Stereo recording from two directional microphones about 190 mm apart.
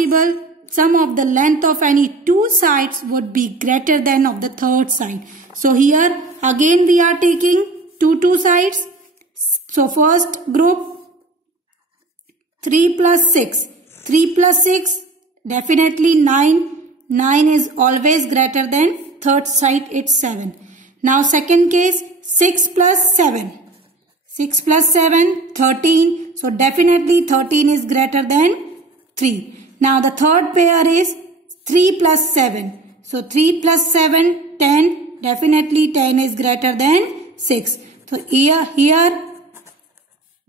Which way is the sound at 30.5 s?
40° right (ahead or behind).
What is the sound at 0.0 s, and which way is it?
A woman's voice, 45° right (ahead or behind).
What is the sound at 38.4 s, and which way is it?
A woman's voice, 35° right (ahead or behind).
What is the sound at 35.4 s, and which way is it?
A woman's voice, 35° right (ahead or behind).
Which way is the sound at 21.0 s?
40° right (ahead or behind).